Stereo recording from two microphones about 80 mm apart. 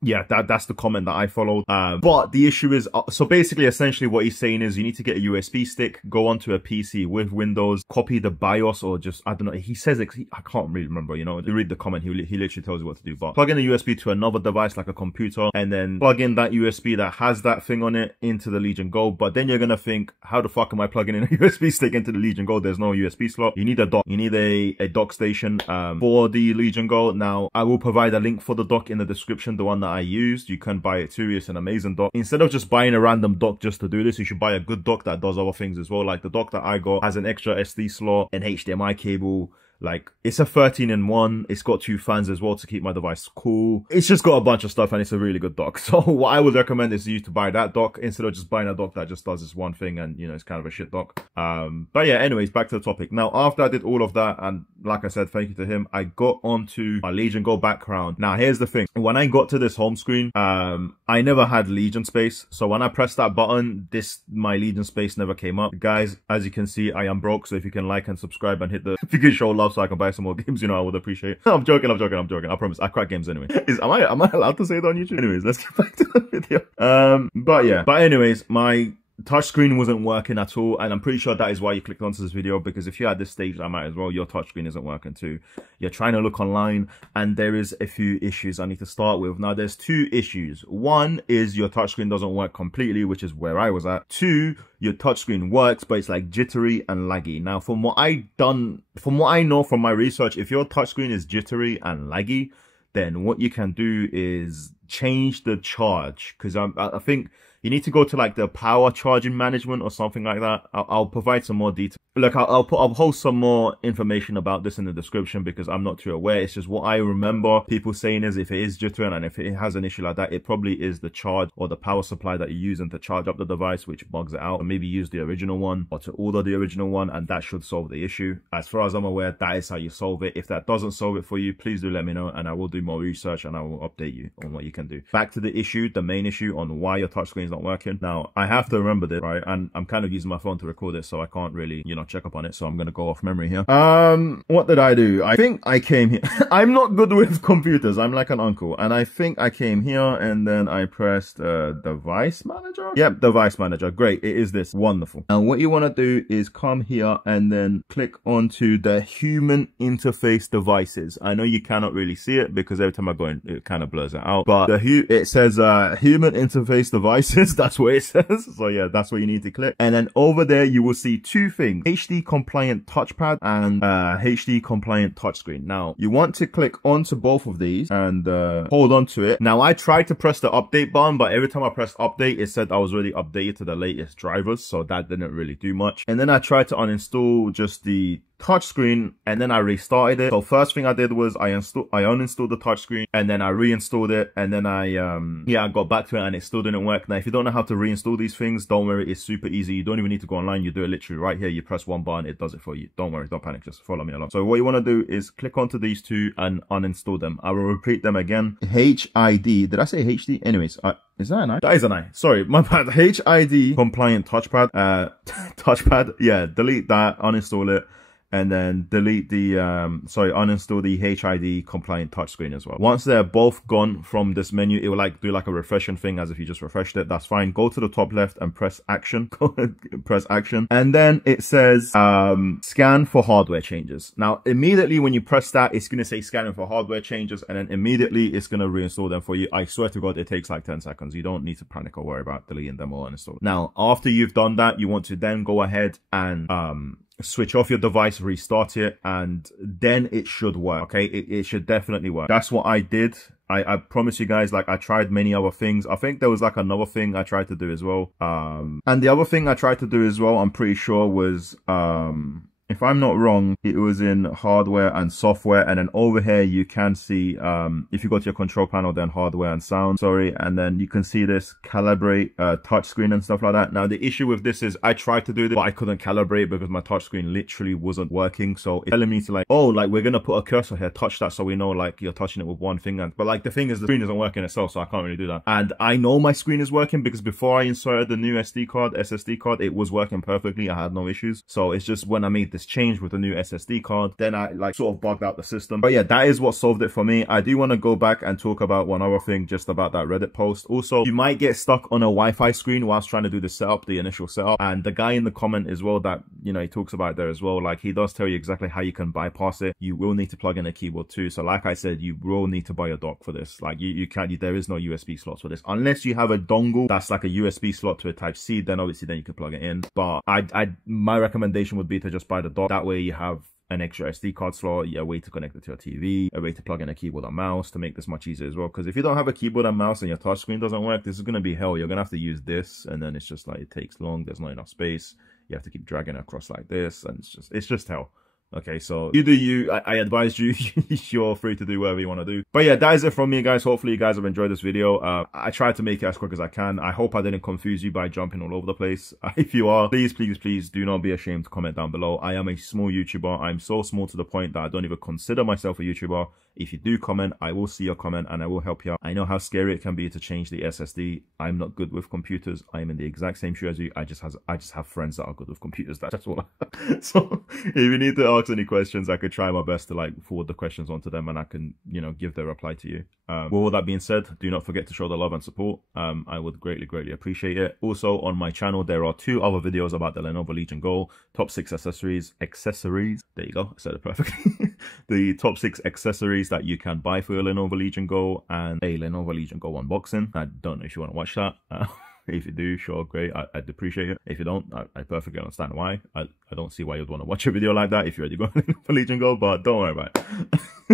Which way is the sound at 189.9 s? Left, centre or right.
Left.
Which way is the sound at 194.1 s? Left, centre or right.
Left.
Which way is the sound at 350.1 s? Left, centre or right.
Left.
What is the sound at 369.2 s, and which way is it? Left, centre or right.
Speech, left.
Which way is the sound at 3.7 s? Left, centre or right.
Centre.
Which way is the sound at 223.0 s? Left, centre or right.
Left.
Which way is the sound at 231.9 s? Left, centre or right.
Centre.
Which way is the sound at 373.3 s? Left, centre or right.
Left.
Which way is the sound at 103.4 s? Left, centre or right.
Centre.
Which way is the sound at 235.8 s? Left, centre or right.
Left.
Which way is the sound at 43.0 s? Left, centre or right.
Left.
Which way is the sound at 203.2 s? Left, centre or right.
Left.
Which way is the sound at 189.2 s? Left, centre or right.
Centre.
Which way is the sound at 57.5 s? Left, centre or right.
Left.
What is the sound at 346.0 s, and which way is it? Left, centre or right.
Speech, left.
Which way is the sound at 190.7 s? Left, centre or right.
Left.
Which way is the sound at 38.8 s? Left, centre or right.
Left.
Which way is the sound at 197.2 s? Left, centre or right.
Centre.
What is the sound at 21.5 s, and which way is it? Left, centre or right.
Speech, centre.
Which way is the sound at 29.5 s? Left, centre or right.
Left.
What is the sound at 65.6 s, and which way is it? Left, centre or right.
Speech, centre.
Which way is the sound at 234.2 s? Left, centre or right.
Left.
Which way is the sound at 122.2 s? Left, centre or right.
Centre.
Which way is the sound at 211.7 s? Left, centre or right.
Left.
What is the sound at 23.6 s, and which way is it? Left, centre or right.
Speech, centre.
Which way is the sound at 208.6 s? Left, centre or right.
Left.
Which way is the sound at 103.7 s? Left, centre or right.
Left.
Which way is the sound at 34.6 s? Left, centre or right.
Left.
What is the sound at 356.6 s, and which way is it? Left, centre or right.
Speech, left.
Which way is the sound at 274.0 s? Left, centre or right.
Centre.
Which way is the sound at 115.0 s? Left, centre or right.
Centre.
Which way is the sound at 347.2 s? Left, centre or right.
Centre.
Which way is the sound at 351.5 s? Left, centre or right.
Left.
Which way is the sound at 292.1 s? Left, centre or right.
Centre.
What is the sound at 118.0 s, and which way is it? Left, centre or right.
Speech, left.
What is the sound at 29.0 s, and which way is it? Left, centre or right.
Speech, centre.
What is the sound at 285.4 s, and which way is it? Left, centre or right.
Speech, left.